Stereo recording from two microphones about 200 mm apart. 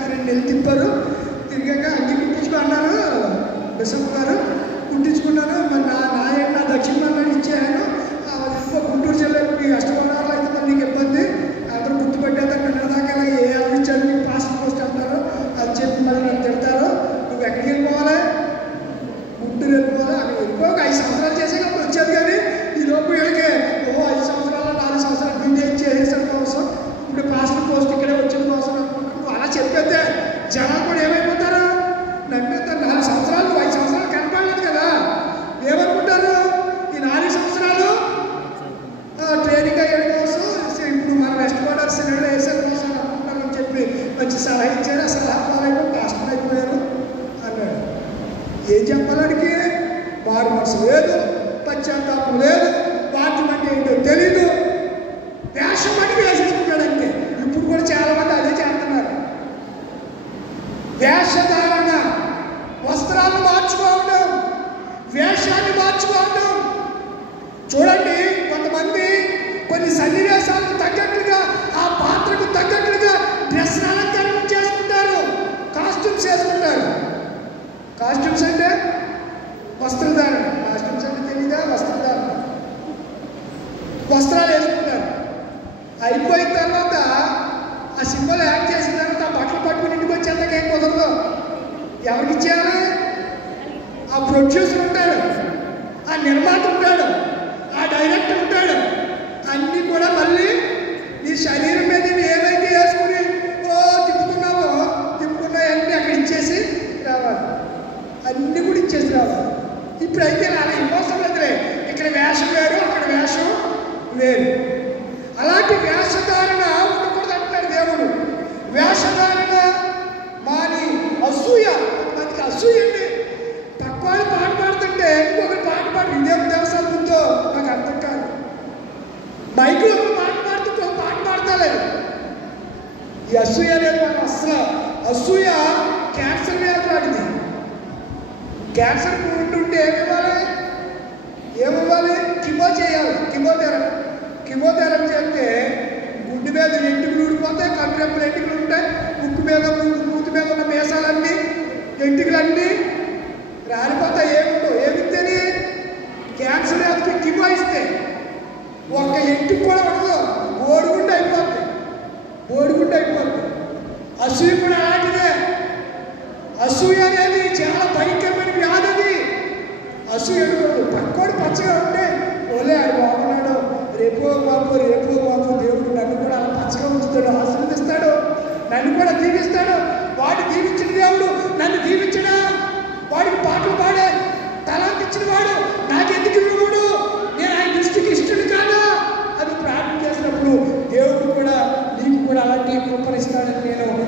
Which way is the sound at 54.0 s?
50° left (ahead or behind).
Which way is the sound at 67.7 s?
50° left (ahead or behind).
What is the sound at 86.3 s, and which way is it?
Music, 50° left (ahead or behind).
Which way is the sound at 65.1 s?
50° left (ahead or behind).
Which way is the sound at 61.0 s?
50° left (ahead or behind).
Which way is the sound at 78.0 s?
50° left (ahead or behind).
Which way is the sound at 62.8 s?
50° left (ahead or behind).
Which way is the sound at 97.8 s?
50° left (ahead or behind).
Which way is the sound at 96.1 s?
50° left (ahead or behind).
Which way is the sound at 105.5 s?
50° left (ahead or behind).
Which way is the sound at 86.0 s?
50° left (ahead or behind).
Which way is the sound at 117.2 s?
50° left (ahead or behind).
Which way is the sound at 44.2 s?
50° left (ahead or behind).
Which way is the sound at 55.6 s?
50° left (ahead or behind).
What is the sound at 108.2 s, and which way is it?
A woman's voice, 50° left (ahead or behind).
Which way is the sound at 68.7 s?
50° left (ahead or behind).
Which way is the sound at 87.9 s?
50° left (ahead or behind).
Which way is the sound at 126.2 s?
50° left (ahead or behind).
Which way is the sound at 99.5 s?
50° left (ahead or behind).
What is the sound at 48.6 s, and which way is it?
Speech, 50° left (ahead or behind).